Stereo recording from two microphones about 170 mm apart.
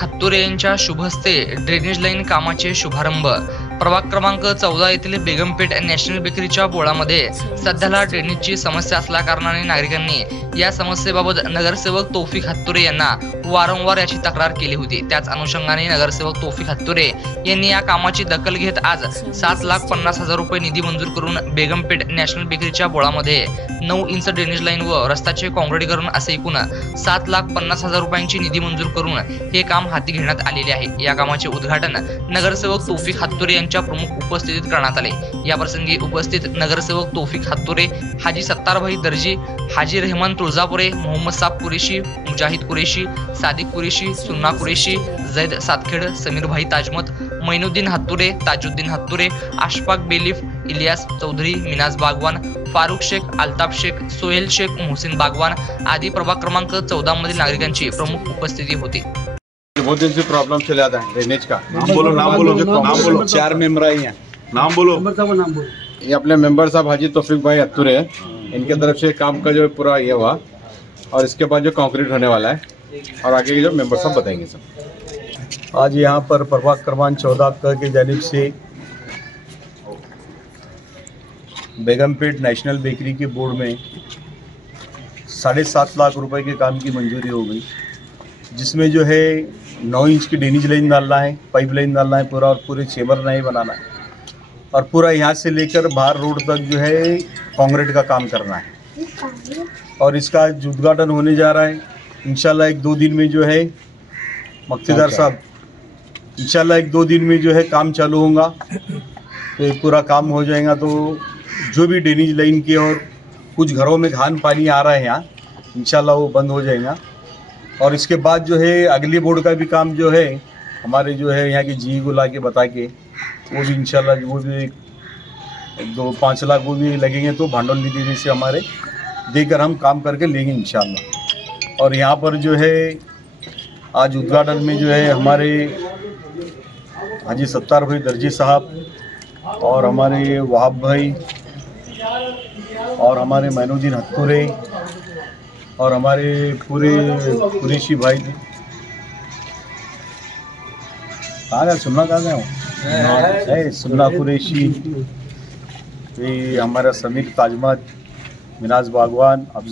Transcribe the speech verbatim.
हत्तुरे यांच्या शुभहस्ते drainage line कामाचे शुभारंभ। प्रभाग क्रमांक चौदा येथील बेगमपेठ नॅशनल बेकरीच्या बोळामध्ये सध्याला ड्रेनेजची समस्या असल्या कारणाने नागरिकांनी या समस्येबाबत नगरसेवक तौफिक हत्तुरे यांना वारंवार याची तक्रार केली होती। त्याच अनुषंगाने नगरसेवक तौफिक हत्तुरे यांनी या कामाची दखल घेत आज सात लाख पन्नास हजार रुपये निधी मंजूर करून बेगमपेठ नॅशनल बेकरीच्या बोळामध्ये नऊ इंच ड्रेनेज लाईन व रस्त्याचे काँक्रीटीकरण असे एकूण सात लाख पन्नास हजार रुपयांची निधी मंजूर करून हे काम हाती घेण्यात आलेले आहे। या कामाचे उद्घाटन नगरसेवक तौफिक हत्तुरे यांच्या प्रमुख उपस्थितीत करण्यात आले। या प्रसंगी उपस्थित नगरसेवक तौफिक हत्तुरे, हाजी सत्तारभाई दर्जी, हाजी रहमान तुळजापुरे, मोहम्मद साब कुरेशी, मुजाहिद कुरेशी, सादिक कुरेशी, सुन्ना कुरेशी, जैद सातखेड, समीर भाई ताजमत, मैनुद्दीन हत्तुरे, ताजुद्दीन हत्तुरे, अशफाक बेलिफ, इलियास चौधरी, मिनाज बागवान, फारुख शेख, अल्ताफ शेख, सोहेल शेख, मोहसिन बागवान आदि प्रभाग क्रमांक चौदह मधील नागरिकांची प्रमुख उपस्थिति होती। बहुत दिन से प्रॉब्लम चला था ड्रेनेज का। नाम बोलो, नाम बोलो, नाम बोलो। चार मेंबर आई हैं, नाम बोलो। नाम बोलो। ये अपने मेंबर साहब हाजी तौफिक भाई हत्तुरे हैं, इनके तरफ से काम का जो पूरा ये हुआ और इसके बाद जो कंक्रीट होने वाला है और आगे के जो मेंबर साहब बताएंगे सब। आज यहाँ पर प्रभाग क्रमांक चौदह की जानिब से बेगमपेठ नेशनल बेकरी के बोर्ड में साढ़े सात लाख रुपए के काम की मंजूरी हो गई, जिसमें जो है नौ इंच की ड्रेनेज लाइन डालना है, पाइप लाइन डालना है पूरा, और पूरे चेम्बर नहीं बनाना है, और पूरा यहाँ से लेकर बाहर रोड तक जो है कंक्रीट का काम करना है। और इसका उद्घाटन होने जा रहा है इंशाल्लाह एक दो दिन में जो है मक्तेदार साहब, इंशाल्लाह एक दो दिन में जो है काम चालू होगा, तो ये पूरा काम हो जाएगा। तो जो भी ड्रेनेज लाइन के और कुछ घरों में घान पानी आ रहा है यहाँ, इंशाल्लाह वो बंद हो जाएगा। और इसके बाद जो है अगले बोर्ड का भी काम जो है हमारे जो है यहाँ के जी को ला के बता के वो भी इंशाल्लाह वो भी दो पाँच लाख वो भी लगेंगे, तो भांडोल निधि से हमारे देकर हम काम करके लेंगे इंशाल्लाह। और यहाँ पर जो है आज उद्घाटन में जो है हमारे हाजी सत्तार भाई दर्जी साहब और हमारे वहाब भाई और हमारे मैनुद्दीन हत्तुरे और हमारे पूरे कुरेशी भाई कहाँ गया, सुनना कहाँ गया हूँ, सुन्ना कुरेशी, हमारा समीर ताजमत, मिनाज बागवान,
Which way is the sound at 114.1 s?
5° left (ahead or behind).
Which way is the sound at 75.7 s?
5° left (ahead or behind).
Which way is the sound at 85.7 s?
5° left (ahead or behind).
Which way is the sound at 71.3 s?
30° left (ahead or behind).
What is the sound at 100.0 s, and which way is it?
A man's voice, 5° left (ahead or behind).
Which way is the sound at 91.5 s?
5° left (ahead or behind).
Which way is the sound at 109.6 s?
Centre (ahead or behind).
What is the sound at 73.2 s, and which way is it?
A man's voice, 30° left (ahead or behind).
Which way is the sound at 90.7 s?
Centre (ahead or behind).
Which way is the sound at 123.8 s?
5° left (ahead or behind).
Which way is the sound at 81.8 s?
5° left (ahead or behind).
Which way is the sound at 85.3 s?
5° left (ahead or behind).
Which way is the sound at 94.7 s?
5° left (ahead or behind).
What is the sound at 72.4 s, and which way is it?
A man's voice, 5° left (ahead or behind).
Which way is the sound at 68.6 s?
30° left (ahead or behind).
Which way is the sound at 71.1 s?
15° left (ahead or behind).